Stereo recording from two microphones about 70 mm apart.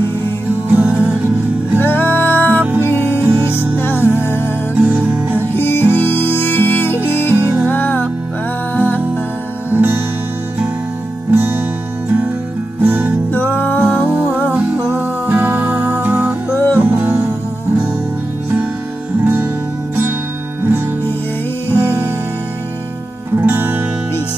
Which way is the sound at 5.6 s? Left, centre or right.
Left.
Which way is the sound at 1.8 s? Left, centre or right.
Left.